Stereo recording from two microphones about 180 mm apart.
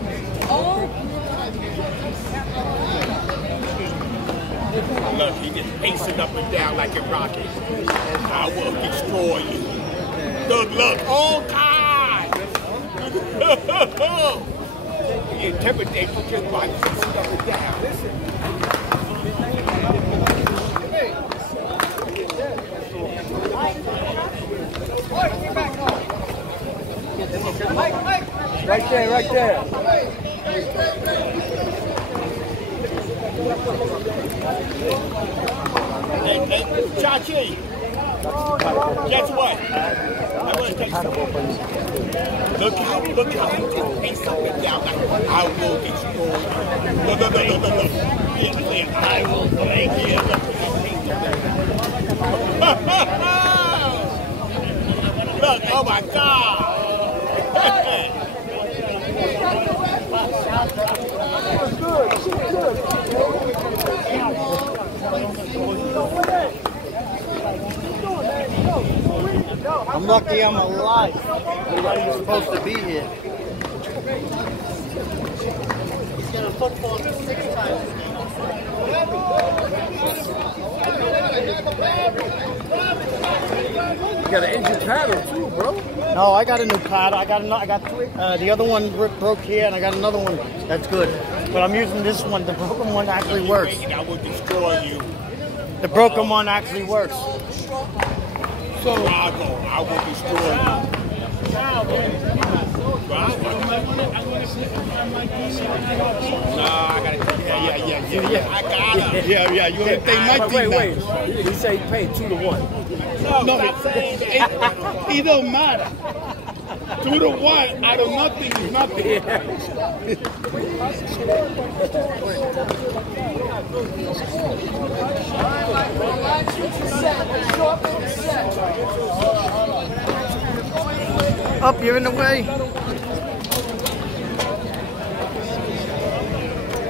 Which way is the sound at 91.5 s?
5° right (ahead or behind).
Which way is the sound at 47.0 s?
35° right (ahead or behind).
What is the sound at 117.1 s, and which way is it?
Speech, 50° right (ahead or behind).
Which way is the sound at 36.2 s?
40° right (ahead or behind).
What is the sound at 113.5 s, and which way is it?
Speech, 55° right (ahead or behind).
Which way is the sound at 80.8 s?
60° right (ahead or behind).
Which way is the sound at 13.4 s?
35° right (ahead or behind).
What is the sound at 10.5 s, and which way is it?
Speech, 35° right (ahead or behind).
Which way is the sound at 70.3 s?
50° right (ahead or behind).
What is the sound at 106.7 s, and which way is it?
Speech, 40° right (ahead or behind).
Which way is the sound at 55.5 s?
40° right (ahead or behind).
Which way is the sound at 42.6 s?
40° right (ahead or behind).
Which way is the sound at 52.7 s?
40° right (ahead or behind).